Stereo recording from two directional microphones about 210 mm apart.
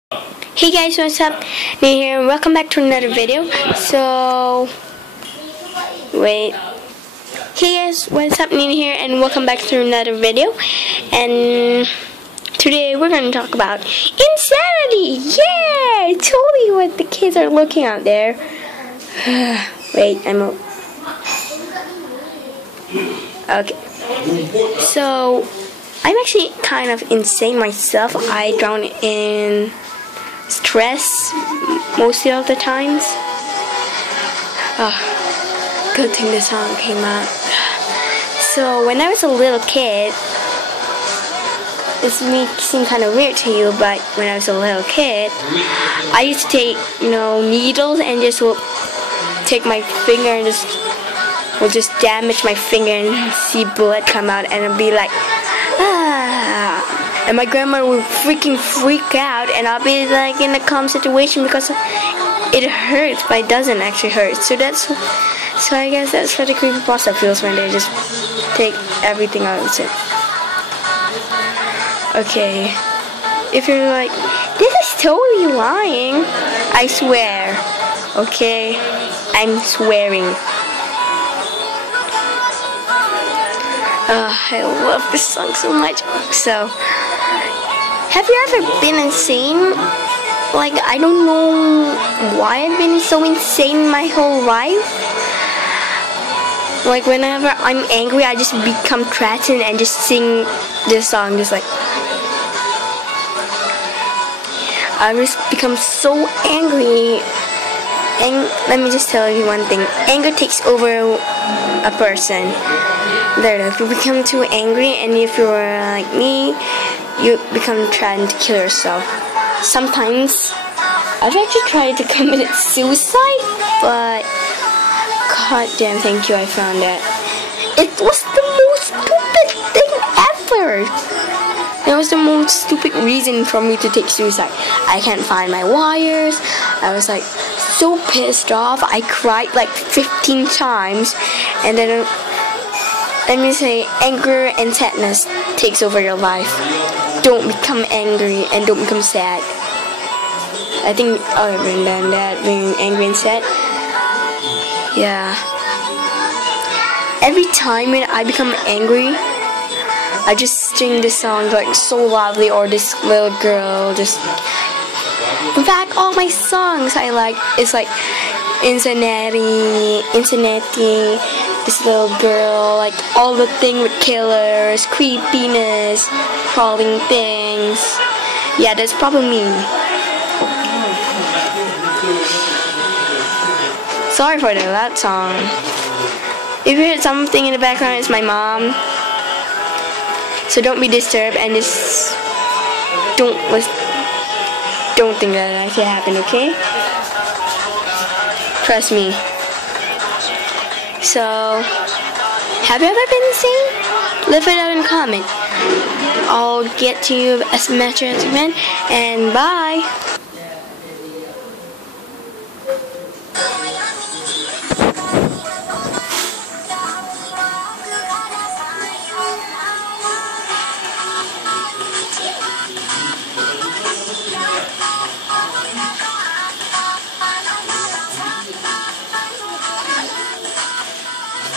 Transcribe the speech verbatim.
Hey guys, what's up? Nate here and welcome back to another video. So, wait. Hey guys, what's up? Nate here and welcome back to another video. And today we're going to talk about insanity. Yeah, I told you what the kids are looking out there. Wait, I'm up. Okay. So, I'm actually kind of insane myself. I drown in stress most of the times. Oh, good thing this song came out. So when I was a little kid, this may seem kind of weird to you, but when I was a little kid, I used to take, you know, needles and just will take my finger and just will just damage my finger and see blood come out, and it'll be like, ah. And my grandma would freaking freak out, and I'll be like in a calm situation because it hurts, but it doesn't actually hurt. So that's, so I guess that's what the creepypasta feels when they just take everything out of it. Okay, if you're like, this is totally lying, I swear. Okay, I'm swearing. Uh, I love this song so much. So, have you ever been insane? Like, I don't know why I've been so insane my whole life. Like, whenever I'm angry, I just become threatened and just sing this song, just like, I just become so angry. And let me just tell you one thing, anger takes over a person. There, if you become too angry, and if you're like me, you become trying to kill yourself. Sometimes I've actually tried to commit suicide, but god damn, thank you, I found that. It was the most stupid thing ever. It was the most stupid reason for me to take suicide. I can't find my wires. I was like so pissed off. I cried like fifteen times, and then let me say, anger and sadness takes over your life. Don't become angry and don't become sad. I think other than that, being angry and sad, yeah. Every time when I become angry, I just sing this song like so loudly, or this little girl just. In fact, all my songs I like is like Insanity, Insanity, this little girl, like all the thing with killers, creepiness, crawling things. Yeah, that's probably me. Sorry for the loud song. If you heard something in the background, it's my mom. So don't be disturbed and just don't listen. Don't think that actually happened, okay? Trust me. So, have you ever been insane? Leave it out in a comment. I'll get to you as much as I can, and bye!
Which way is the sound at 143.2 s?
15° right (ahead or behind).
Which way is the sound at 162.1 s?
15° right (ahead or behind).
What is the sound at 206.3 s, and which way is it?
A woman's voice, 15° right (ahead or behind).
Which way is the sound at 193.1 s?
20° right (ahead or behind).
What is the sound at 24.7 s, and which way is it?
Speech, 5° right (ahead or behind).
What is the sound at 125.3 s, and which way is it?
A woman's voice, 20° right (ahead or behind).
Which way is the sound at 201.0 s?
15° right (ahead or behind).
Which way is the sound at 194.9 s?
15° right (ahead or behind).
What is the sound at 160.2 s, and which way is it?
Speech, 15° right (ahead or behind).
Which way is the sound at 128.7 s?
20° right (ahead or behind).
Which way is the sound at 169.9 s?
20° right (ahead or behind).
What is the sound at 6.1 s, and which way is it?
A woman's voice, centre (ahead or behind).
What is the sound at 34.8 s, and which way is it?
Speech, 5° right (ahead or behind).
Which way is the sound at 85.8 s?
10° right (ahead or behind).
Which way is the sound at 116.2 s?
10° right (ahead or behind).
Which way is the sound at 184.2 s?
15° right (ahead or behind).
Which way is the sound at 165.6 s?
20° right (ahead or behind).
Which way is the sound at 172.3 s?
20° right (ahead or behind).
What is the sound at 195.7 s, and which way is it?
Speech, 35° right (ahead or behind).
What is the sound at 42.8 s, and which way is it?
Speech, 15° right (ahead or behind).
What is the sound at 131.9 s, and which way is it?
A woman's voice, 20° right (ahead or behind).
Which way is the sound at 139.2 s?
15° right (ahead or behind).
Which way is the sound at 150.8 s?
20° right (ahead or behind).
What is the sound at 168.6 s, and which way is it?
Speech, centre (ahead or behind).